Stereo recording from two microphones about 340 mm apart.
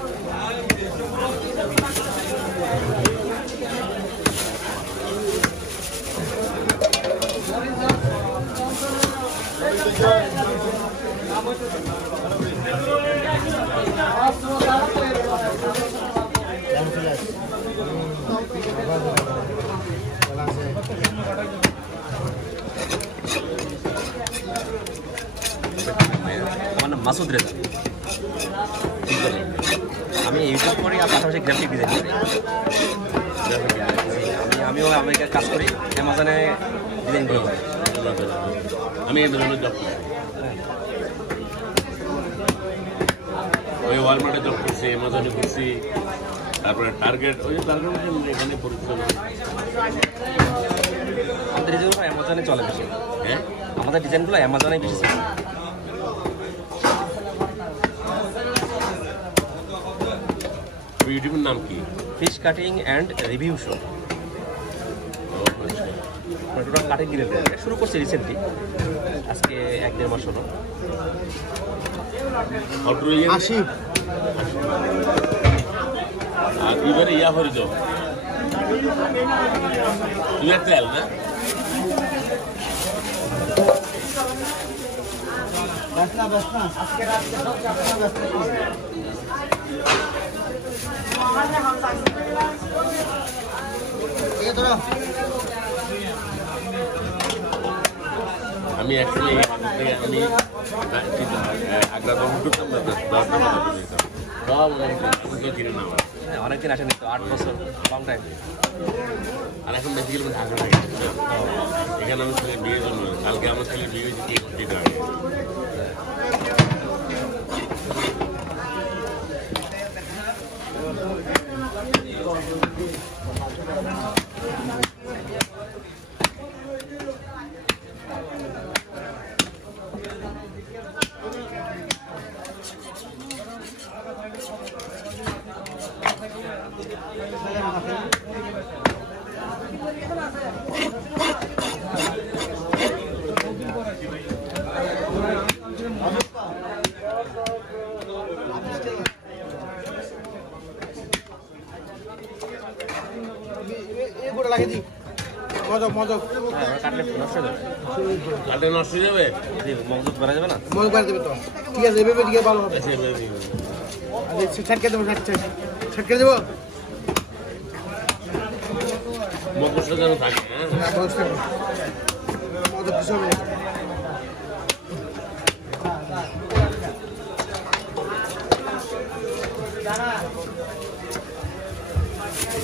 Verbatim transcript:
মাসুদ রেজা আমি ইউটিউব করি আর পাশাপাশি গ্রাফিক ডিজাইন করি। আমি আমিও আমেরিকার কাজ করি, অ্যামাজনে ডিজাইন করে আমি এই ধরনের জব করি। ওই ওয়ালমার্টে জব করছি, অ্যামাজনে করছি, তারপরে টার্গেট ওই টার্গেট এখানে পরিচালনা আমাদের ডিজাইনগুলো অ্যামাজনে চলে বেশি। হ্যাঁ আমাদের ডিজাইনগুলো অ্যামাজনে বেশি চলে। ইউটিউবের নাম কি? Fish cutting and review show. Total cutting related শুরু করছি রিসেন্টলি, আজকে এক দেড় মাস হলো। আশিফ আর এবারে ইয়া হয়ে যাও ইয়া তেল না বসনা বসনা আজকে রাতে সব চাপনা বসনা আমি অ্যাকচুয়ালি আমি আগ্রা দম করতাম না, অনেকদিন আসেনি তো, আট বছর লং টাইম। আর এখন বেসিক্যালি ঢাকা থাকে, এখানে আমার ছেলে বিয়ের জন্য, কালকে আমার ছেলে বিয়ে হয়েছে কি ঘন্টা আগে। নষ্ট হয়ে যাবে, মজুত করা যাবে না, মজুত করা যাবে তো ঠিক আছে, এভাবে দিকে ভালো হবে। ছাটকে দেবো, ছাটকে দেবো মগজটা যেন থাকে। হ্যাঁ মজুত কিছু হবে।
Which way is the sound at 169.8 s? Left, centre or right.
Centre.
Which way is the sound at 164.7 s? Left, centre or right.
Centre.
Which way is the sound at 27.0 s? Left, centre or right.
Centre.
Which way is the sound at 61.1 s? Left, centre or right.
Centre.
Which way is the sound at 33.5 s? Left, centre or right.
Centre.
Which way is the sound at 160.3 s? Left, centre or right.
Centre.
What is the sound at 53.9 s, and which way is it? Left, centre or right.
Speech, centre.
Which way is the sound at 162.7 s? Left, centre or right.
Centre.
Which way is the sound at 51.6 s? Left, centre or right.
Centre.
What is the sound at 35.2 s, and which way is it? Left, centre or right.
Stir, centre.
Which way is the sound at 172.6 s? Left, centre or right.
Centre.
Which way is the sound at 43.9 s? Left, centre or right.
Centre.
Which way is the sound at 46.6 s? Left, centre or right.
Centre.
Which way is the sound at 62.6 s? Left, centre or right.
Centre.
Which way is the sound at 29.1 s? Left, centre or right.
Centre.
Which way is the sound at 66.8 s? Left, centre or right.
Centre.